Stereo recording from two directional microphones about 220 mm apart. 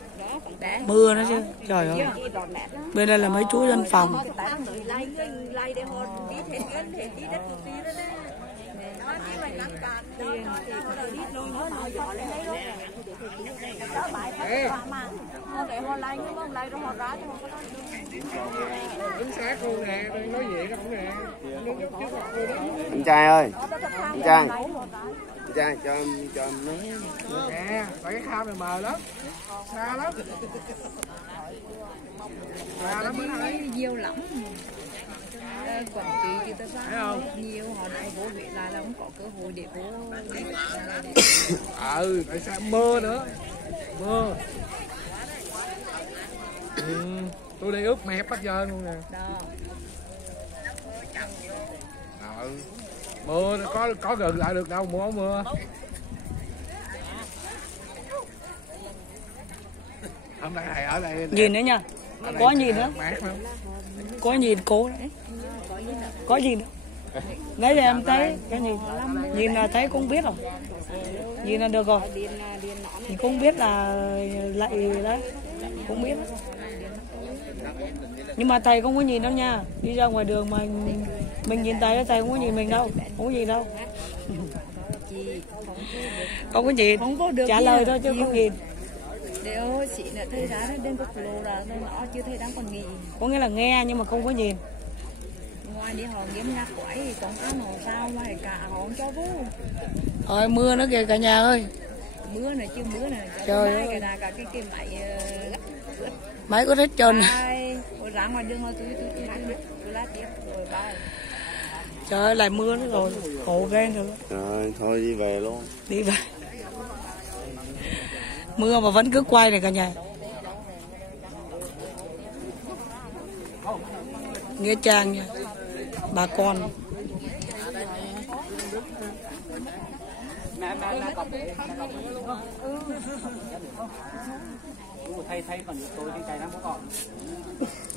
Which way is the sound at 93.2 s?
35° left (ahead or behind).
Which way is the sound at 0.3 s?
40° right (ahead or behind).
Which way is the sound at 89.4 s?
35° right (ahead or behind).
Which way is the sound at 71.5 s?
30° left (ahead or behind).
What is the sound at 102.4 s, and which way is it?
Speech, 40° right (ahead or behind).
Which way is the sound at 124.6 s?
20° left (ahead or behind).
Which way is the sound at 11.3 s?
25° left (ahead or behind).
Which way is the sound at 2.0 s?
30° right (ahead or behind).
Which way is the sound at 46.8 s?
20° right (ahead or behind).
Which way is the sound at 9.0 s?
45° left (ahead or behind).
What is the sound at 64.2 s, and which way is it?
Speech, 25° left (ahead or behind).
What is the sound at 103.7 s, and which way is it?
Speech, 40° right (ahead or behind).